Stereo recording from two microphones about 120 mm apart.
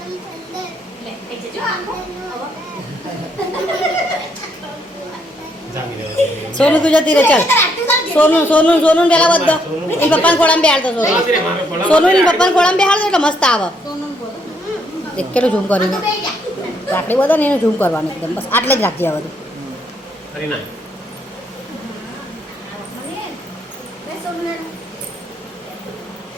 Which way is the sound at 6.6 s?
10° left (ahead or behind).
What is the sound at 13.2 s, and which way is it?
A woman's voice, 5° left (ahead or behind).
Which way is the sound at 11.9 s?
10° left (ahead or behind).